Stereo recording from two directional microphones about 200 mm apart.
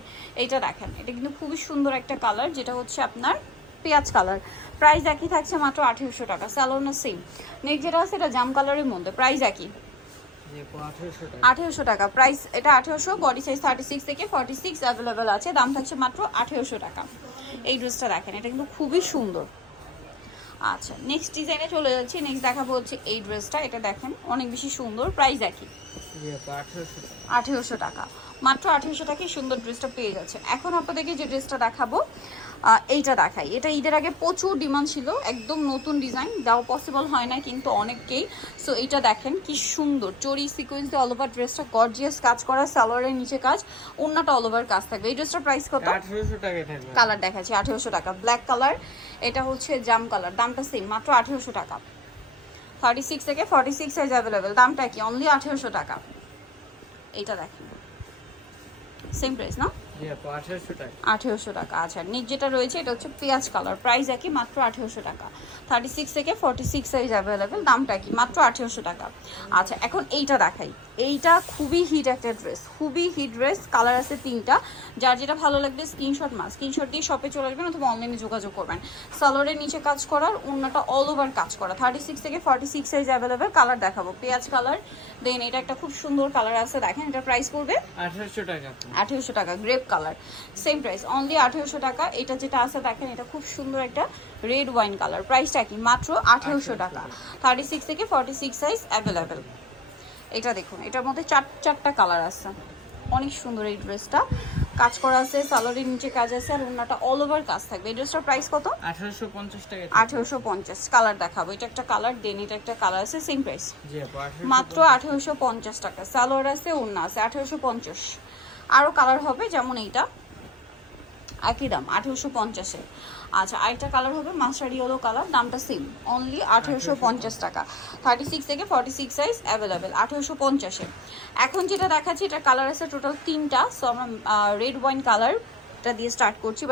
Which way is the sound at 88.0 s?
Centre (ahead or behind).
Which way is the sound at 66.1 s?
25° left (ahead or behind).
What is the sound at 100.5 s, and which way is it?
A woman's voice, 20° left (ahead or behind).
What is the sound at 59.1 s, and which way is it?
A woman's voice, 30° left (ahead or behind).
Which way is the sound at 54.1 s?
20° left (ahead or behind).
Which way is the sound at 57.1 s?
25° left (ahead or behind).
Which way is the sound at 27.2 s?
15° left (ahead or behind).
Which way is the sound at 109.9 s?
20° left (ahead or behind).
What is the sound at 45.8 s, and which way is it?
A man's voice, 5° left (ahead or behind).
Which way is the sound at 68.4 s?
25° left (ahead or behind).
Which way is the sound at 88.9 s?
30° left (ahead or behind).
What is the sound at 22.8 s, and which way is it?
A woman's voice, 25° left (ahead or behind).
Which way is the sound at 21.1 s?
30° left (ahead or behind).